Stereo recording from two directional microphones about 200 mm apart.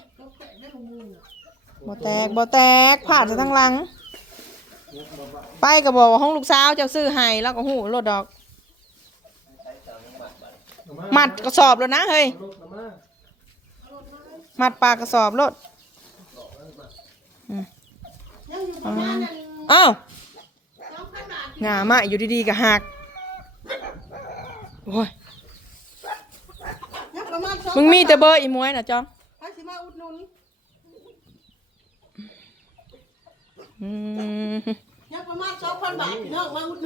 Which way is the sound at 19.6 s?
25° left (ahead or behind).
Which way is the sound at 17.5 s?
15° left (ahead or behind).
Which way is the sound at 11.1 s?
15° left (ahead or behind).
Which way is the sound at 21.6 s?
20° left (ahead or behind).